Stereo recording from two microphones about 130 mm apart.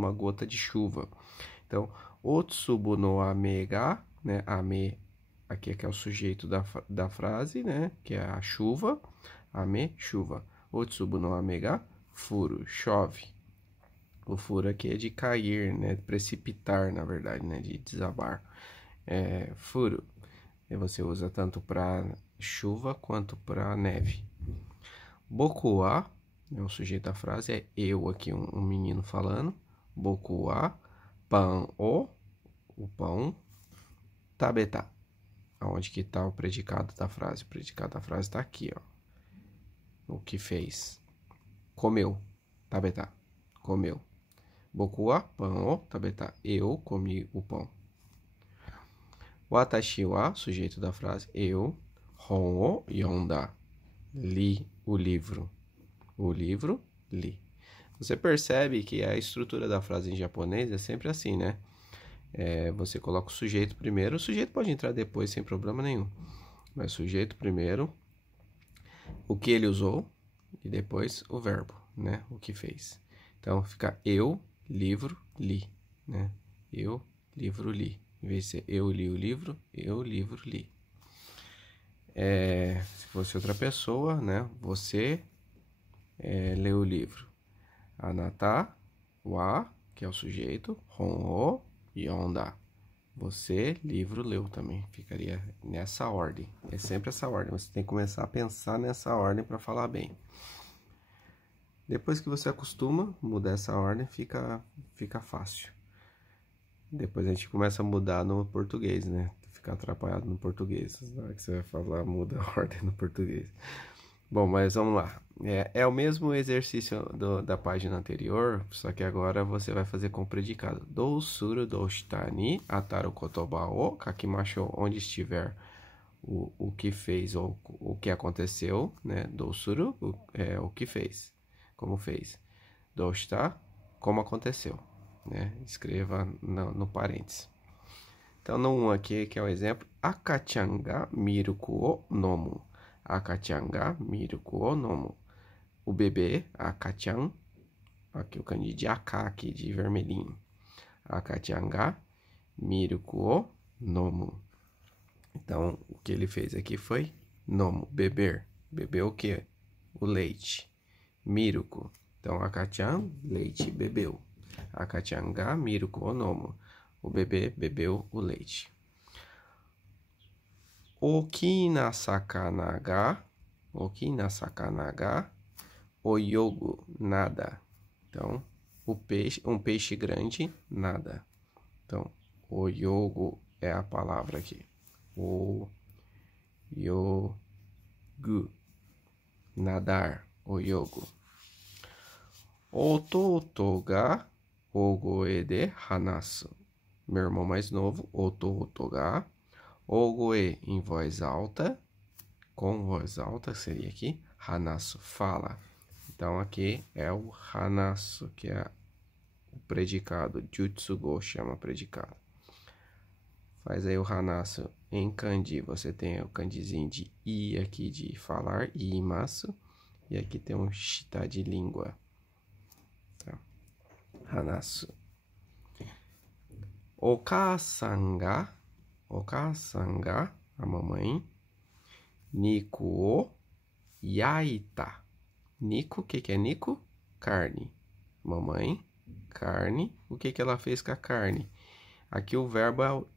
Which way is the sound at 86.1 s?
15° left (ahead or behind).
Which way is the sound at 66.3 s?
Centre (ahead or behind).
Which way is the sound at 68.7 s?
Centre (ahead or behind).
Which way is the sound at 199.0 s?
Centre (ahead or behind).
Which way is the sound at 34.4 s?
Centre (ahead or behind).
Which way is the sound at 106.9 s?
20° left (ahead or behind).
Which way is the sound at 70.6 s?
Centre (ahead or behind).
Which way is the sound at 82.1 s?
10° left (ahead or behind).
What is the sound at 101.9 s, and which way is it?
Speech, 25° left (ahead or behind).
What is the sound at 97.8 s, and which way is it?
Speech, 25° left (ahead or behind).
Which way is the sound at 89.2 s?
10° left (ahead or behind).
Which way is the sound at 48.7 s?
5° left (ahead or behind).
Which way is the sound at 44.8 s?
Centre (ahead or behind).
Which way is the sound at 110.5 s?
15° left (ahead or behind).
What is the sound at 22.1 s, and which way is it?
Speech, centre (ahead or behind).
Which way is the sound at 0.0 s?
15° left (ahead or behind).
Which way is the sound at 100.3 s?
20° left (ahead or behind).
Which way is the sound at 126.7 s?
10° left (ahead or behind).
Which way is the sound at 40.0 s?
Centre (ahead or behind).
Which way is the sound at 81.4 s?
Centre (ahead or behind).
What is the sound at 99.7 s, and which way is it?
Speech, 5° left (ahead or behind).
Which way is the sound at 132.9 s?
10° left (ahead or behind).